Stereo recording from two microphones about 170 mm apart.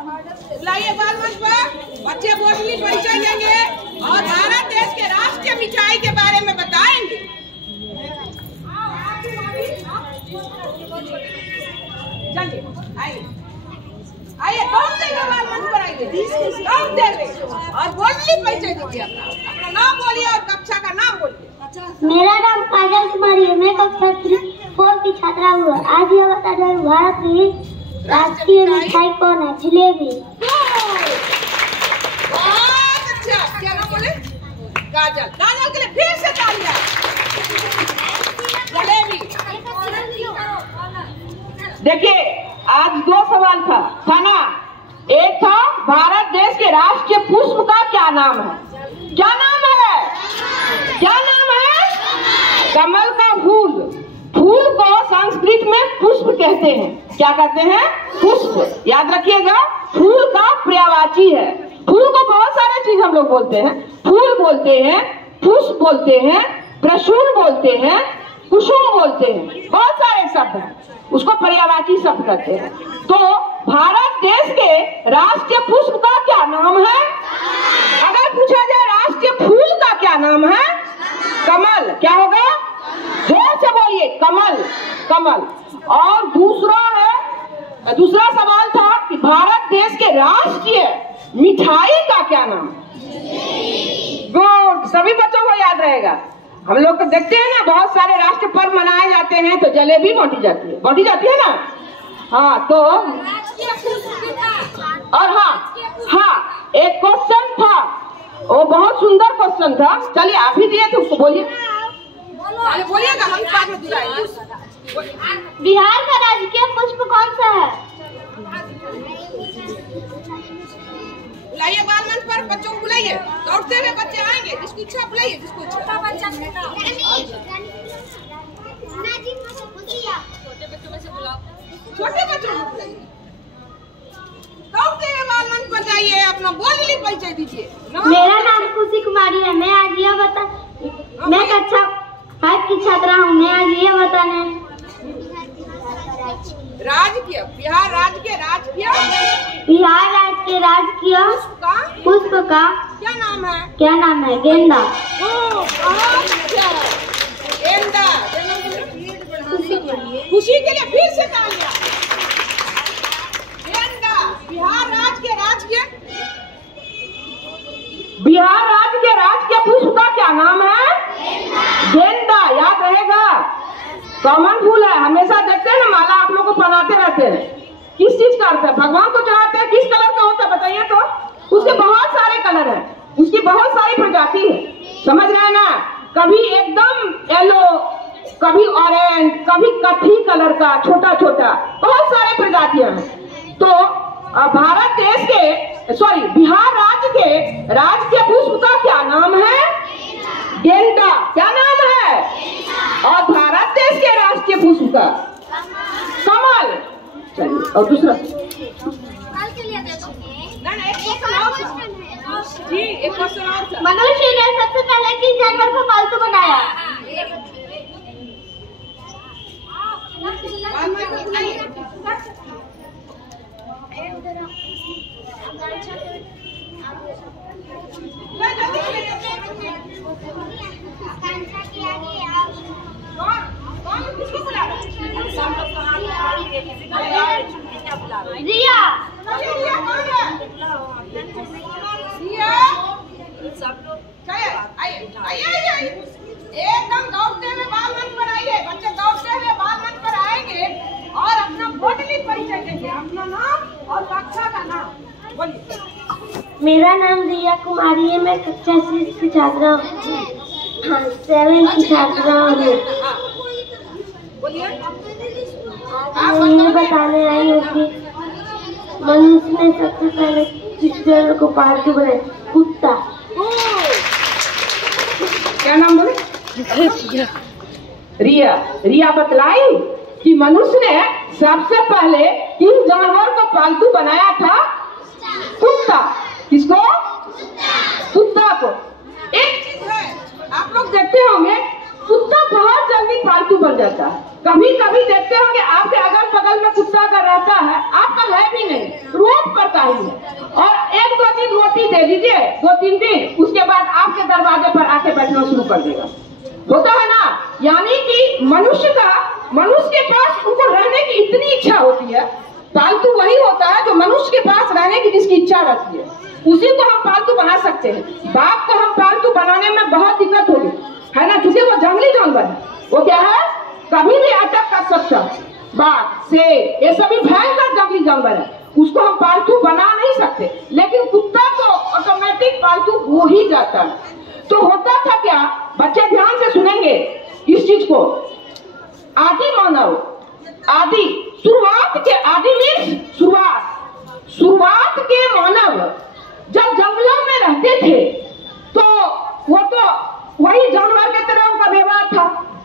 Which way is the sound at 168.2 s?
35° right (ahead or behind).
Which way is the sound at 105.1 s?
35° right (ahead or behind).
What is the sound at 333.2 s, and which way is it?
A child's voice, 40° right (ahead or behind).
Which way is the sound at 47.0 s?
30° right (ahead or behind).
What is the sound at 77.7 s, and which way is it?
Crowd, 40° right (ahead or behind).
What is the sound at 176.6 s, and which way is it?
A man's voice, 40° right (ahead or behind).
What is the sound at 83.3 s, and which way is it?
A woman's voice, 50° right (ahead or behind).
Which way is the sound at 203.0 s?
65° right (ahead or behind).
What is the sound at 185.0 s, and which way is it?
A woman's voice, 35° right (ahead or behind).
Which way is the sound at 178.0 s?
40° right (ahead or behind).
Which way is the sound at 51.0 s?
45° right (ahead or behind).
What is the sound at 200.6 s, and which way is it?
A woman's voice, 70° right (ahead or behind).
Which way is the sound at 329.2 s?
40° right (ahead or behind).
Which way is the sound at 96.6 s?
75° right (ahead or behind).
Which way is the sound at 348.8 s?
45° right (ahead or behind).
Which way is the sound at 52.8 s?
60° right (ahead or behind).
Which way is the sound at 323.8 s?
35° right (ahead or behind).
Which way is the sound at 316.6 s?
60° right (ahead or behind).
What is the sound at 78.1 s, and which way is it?
A woman's voice, 60° right (ahead or behind).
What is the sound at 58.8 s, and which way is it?
A woman's voice, 40° right (ahead or behind).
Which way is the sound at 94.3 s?
80° right.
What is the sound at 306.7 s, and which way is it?
A woman's voice, 30° right (ahead or behind).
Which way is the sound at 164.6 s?
40° right (ahead or behind).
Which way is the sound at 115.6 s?
30° right (ahead or behind).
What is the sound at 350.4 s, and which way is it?
A woman's voice, 45° right (ahead or behind).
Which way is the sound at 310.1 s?
60° right (ahead or behind).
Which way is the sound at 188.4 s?
35° right (ahead or behind).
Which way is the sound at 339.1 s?
40° right (ahead or behind).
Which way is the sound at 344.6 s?
40° right (ahead or behind).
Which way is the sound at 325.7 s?
40° right (ahead or behind).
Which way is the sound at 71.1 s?
35° right (ahead or behind).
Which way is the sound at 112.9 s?
10° right (ahead or behind).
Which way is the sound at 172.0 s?
40° right (ahead or behind).